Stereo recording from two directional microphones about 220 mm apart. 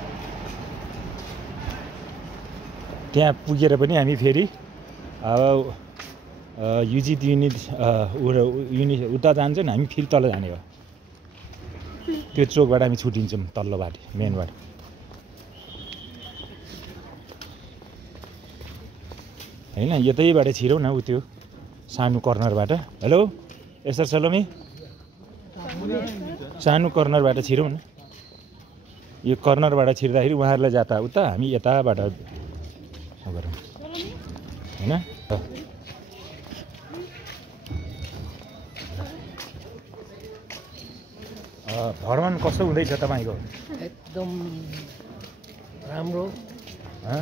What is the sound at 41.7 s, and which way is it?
Speech, 15° right (ahead or behind).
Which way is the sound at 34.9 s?
20° right (ahead or behind).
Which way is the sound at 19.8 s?
25° right (ahead or behind).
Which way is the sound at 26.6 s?
30° right (ahead or behind).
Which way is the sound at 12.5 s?
20° right (ahead or behind).